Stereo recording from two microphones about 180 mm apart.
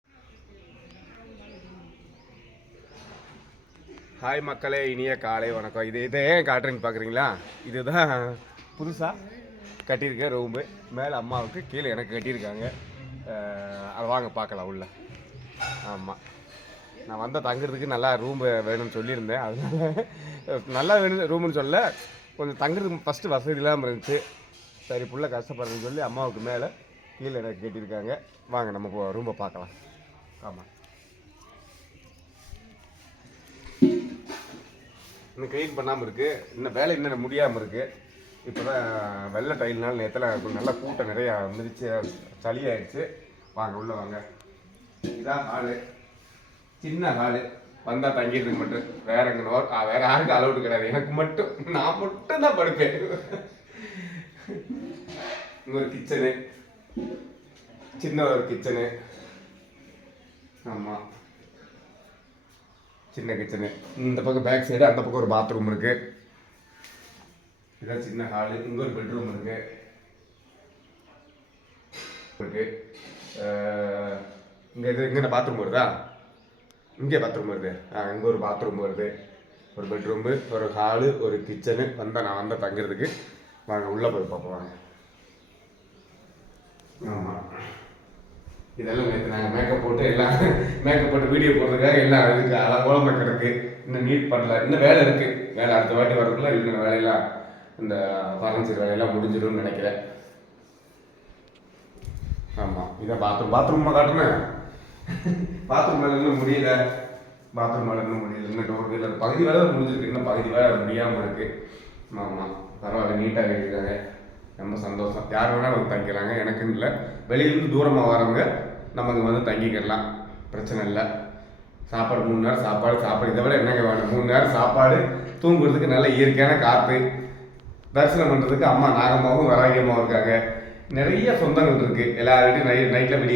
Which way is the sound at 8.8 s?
25° right (ahead or behind).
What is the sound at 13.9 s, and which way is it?
A man's voice, 15° right (ahead or behind).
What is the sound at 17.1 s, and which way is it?
A man's voice, 15° right (ahead or behind).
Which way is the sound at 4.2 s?
Centre (ahead or behind).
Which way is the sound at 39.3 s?
5° right (ahead or behind).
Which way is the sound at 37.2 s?
5° right (ahead or behind).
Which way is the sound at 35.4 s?
10° right (ahead or behind).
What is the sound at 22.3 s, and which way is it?
A man's voice, 15° right (ahead or behind).